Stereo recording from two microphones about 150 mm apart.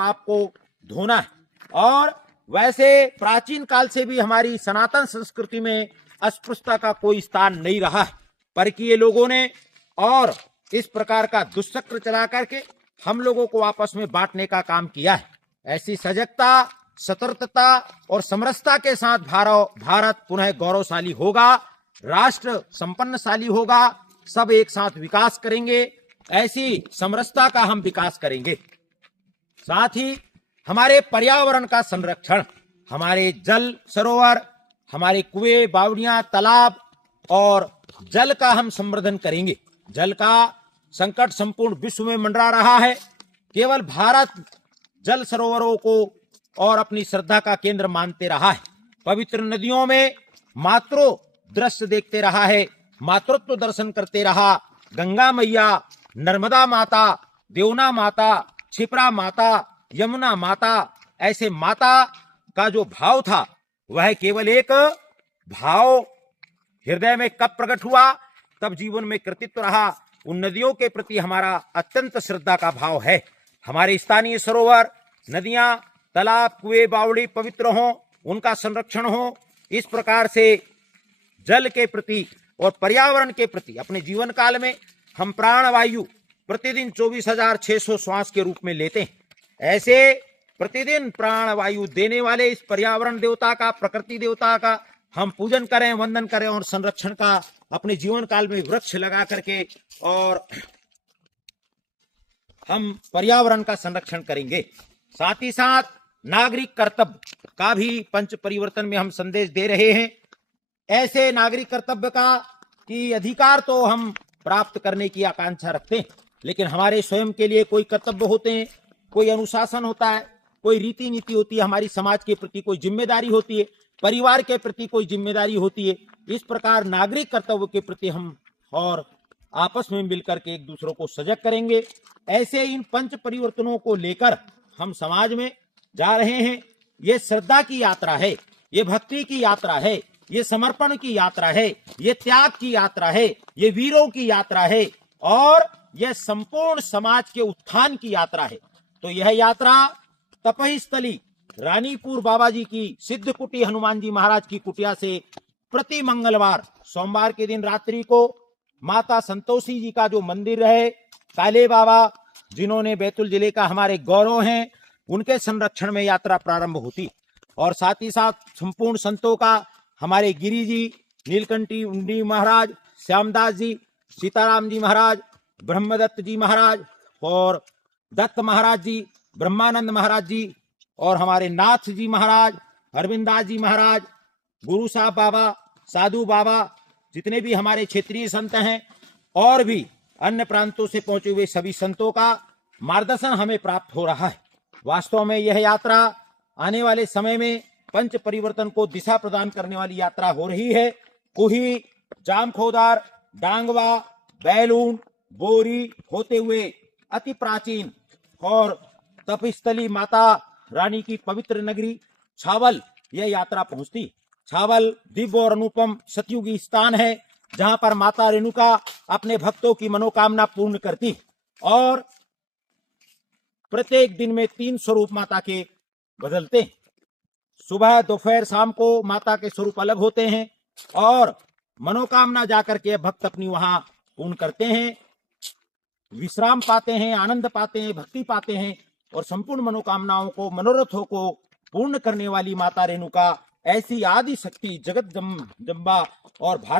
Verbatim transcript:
आपको धोना है। और वैसे प्राचीन काल से भी हमारी सनातन संस्कृति में अस्पृश्यता का कोई स्थान नहीं रहा है। परकीय लोगों ने और इस प्रकार का दुष्चक्र चला करके हम लोगों को आपस में बांटने का काम किया है। ऐसी सजगता, सतर्कता और समरसता के साथ भारत पुनः गौरवशाली होगा, राष्ट्र संपन्नशाली होगा, सब एक साथ विकास करेंगे। ऐसी समरसता का हम विकास करेंगे। साथ ही हमारे पर्यावरण का संरक्षण, हमारे जल सरोवर, हमारे कुएं, बावड़ियां, तालाब और जल का हम संवर्धन करेंगे। जल का संकट संपूर्ण विश्व में मंडरा रहा है। केवल भारत जल सरोवरों को और अपनी श्रद्धा का केंद्र मानते रहा है। पवित्र नदियों में मातृ दृश्य देखते रहा है, मातृत्व दर्शन करते रहा। गंगा मैया, नर्मदा माता, देवना माता, क्षिप्रा माता, यमुना माता, ऐसे माता का जो भाव था वह केवल एक भाव हृदय में कब प्रकट हुआ, तब जीवन में कृतित्व रहा। उन नदियों के प्रति हमारा अत्यंत श्रद्धा का भाव है। हमारे स्थानीय सरोवर, नदियां, तालाब, कुएं, बावड़ी पवित्र हों, उनका संरक्षण हो। इस प्रकार से जल के प्रति और पर्यावरण के प्रति अपने जीवन काल में हम प्राणवायु प्रतिदिन चौबीस हजार छह सौ श्वास के रूप में लेते हैं। ऐसे प्रतिदिन प्राणवायु देने वाले इस पर्यावरण देवता का, प्रकृति देवता का हम पूजन करें, वंदन करें और संरक्षण का अपने जीवन काल में वृक्ष लगा करके और हम पर्यावरण का संरक्षण करेंगे। साथ ही साथ नागरिक कर्तव्य का भी पंच परिवर्तन में हम संदेश दे रहे हैं। ऐसे नागरिक कर्तव्य का कि अधिकार तो हम प्राप्त करने की आकांक्षा रखते हैं, लेकिन हमारे स्वयं के लिए कोई कर्तव्य होते हैं, कोई अनुशासन होता है, कोई रीति नीति होती है, हमारी समाज के प्रति कोई जिम्मेदारी होती है, परिवार के प्रति कोई जिम्मेदारी होती है। इस प्रकार नागरिक कर्तव्य के प्रति हम और आपस में मिलकर के एक दूसरों को सजग करेंगे। ऐसे इन पंच परिवर्तनों को लेकर हम समाज में जा रहे हैं। ये श्रद्धा की यात्रा है, ये भक्ति की यात्रा है, ये समर्पण की यात्रा है, ये त्याग की यात्रा है, ये वीरों की यात्रा है और यह संपूर्ण समाज के उत्थान की यात्रा है। तो यह यात्रा तपही स्थली रानीपुर बाबा जी की सिद्ध कुटी हनुमान जी महाराज की कुटिया से प्रति मंगलवार सोमवार के दिन रात्रि को माता संतोषी जी का जो मंदिर है, काले बाबा जिन्होंने बैतूल जिले का हमारे गौरव हैं, उनके संरक्षण में यात्रा प्रारंभ होती और साथ ही साथ संपूर्ण संतों का, हमारे गिरी जी, नीलकंठी उंडी महाराज, श्यामदास जी, सीताराम जी महाराज, ब्रह्मदत्त जी महाराज और दत्त महाराज जी, ब्रह्मानंद महाराज जी और हमारे नाथ जी महाराज, अरविंदास जी महाराज, गुरु साहब बाबा, साधु बाबा, जितने भी हमारे क्षेत्रीय संत हैं और भी अन्य प्रांतों से पहुंचे हुए सभी संतों का मार्गदर्शन हमें प्राप्त हो रहा है। वास्तव में यह यात्रा आने वाले समय में पंच परिवर्तन को दिशा प्रदान करने वाली यात्रा हो रही है। कुही, जामखोदार, डांगवा, बैलून, बोरी होते हुए अति प्राचीन और तपस्थली माता रानी की पवित्र नगरी छावल यह यात्रा पहुंचती। छावल दिव्य और अनुपम सतयुगी स्थान है जहां पर माता रेणुका अपने भक्तों की मनोकामना पूर्ण करती और प्रत्येक दिन में तीन स्वरूप माता के बदलते। सुबह, दोपहर, शाम को माता के स्वरूप अलग होते हैं और मनोकामना जाकर के भक्त अपनी वहां पूर्ण करते हैं, विश्राम पाते हैं, आनंद पाते हैं, भक्ति पाते हैं और संपूर्ण मनोकामनाओं को, मनोरथों को पूर्ण करने वाली माता रेणुका ऐसी आदि शक्ति जगत जम्बा और भारत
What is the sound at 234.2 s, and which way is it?
Speech, 35° left (ahead or behind).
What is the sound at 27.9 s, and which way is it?
Speech, 30° left (ahead or behind).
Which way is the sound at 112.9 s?
65° left (ahead or behind).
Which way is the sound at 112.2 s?
35° left (ahead or behind).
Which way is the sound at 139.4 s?
45° left (ahead or behind).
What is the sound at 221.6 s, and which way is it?
A man's voice, 30° left (ahead or behind).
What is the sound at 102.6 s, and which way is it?
Speech, 85° left.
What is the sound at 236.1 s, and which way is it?
Speech, 45° left (ahead or behind).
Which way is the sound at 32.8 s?
15° left (ahead or behind).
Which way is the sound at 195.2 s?
30° left (ahead or behind).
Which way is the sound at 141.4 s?
65° left (ahead or behind).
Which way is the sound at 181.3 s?
65° left (ahead or behind).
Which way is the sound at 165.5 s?
Centre (ahead or behind).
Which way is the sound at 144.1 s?
75° left (ahead or behind).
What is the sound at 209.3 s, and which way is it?
A man's voice, 40° left (ahead or behind).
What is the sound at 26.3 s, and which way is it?
Speech, 40° left (ahead or behind).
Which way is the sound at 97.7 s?
80° left.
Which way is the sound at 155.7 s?
50° left (ahead or behind).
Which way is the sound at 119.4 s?
45° left (ahead or behind).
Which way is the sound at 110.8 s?
30° left (ahead or behind).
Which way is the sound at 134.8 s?
50° left (ahead or behind).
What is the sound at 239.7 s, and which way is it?
Speech, 35° left (ahead or behind).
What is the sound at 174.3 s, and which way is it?
A man's voice, 30° left (ahead or behind).